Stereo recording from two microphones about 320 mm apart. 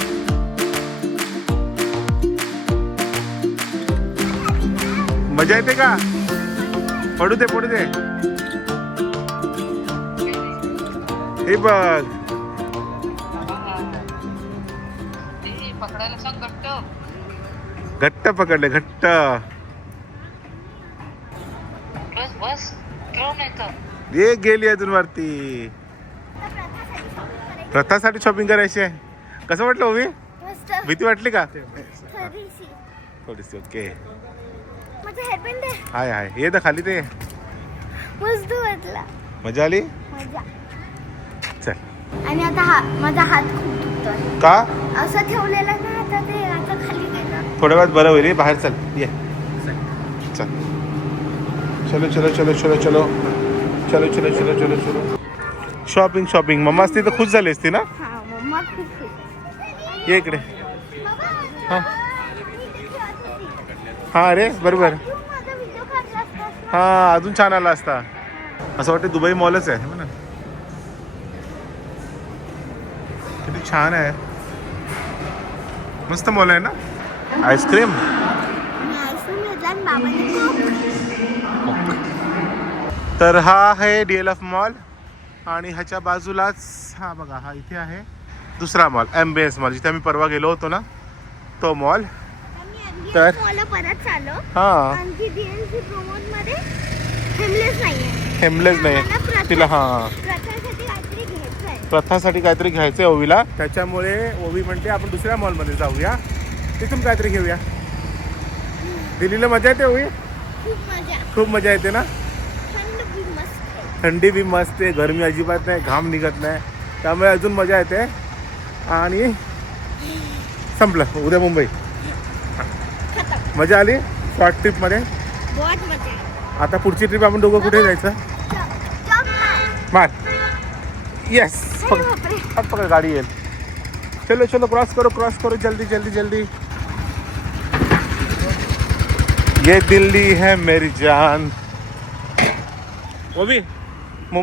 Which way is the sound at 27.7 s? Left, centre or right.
Centre.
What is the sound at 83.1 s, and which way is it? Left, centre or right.
Speech, centre.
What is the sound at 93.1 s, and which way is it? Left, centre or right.
Speech, centre.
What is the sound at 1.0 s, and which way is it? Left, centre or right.
Music, centre.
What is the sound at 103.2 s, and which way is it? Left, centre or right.
Speech, centre.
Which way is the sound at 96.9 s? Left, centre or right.
Right.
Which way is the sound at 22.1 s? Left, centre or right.
Centre.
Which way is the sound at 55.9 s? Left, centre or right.
Centre.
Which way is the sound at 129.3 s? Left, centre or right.
Right.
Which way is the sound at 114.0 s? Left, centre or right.
Centre.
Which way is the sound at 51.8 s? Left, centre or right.
Centre.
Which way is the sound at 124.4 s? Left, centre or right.
Centre.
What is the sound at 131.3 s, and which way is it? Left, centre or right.
Speech, centre.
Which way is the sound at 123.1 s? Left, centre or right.
Centre.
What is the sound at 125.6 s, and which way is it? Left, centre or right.
Speech, centre.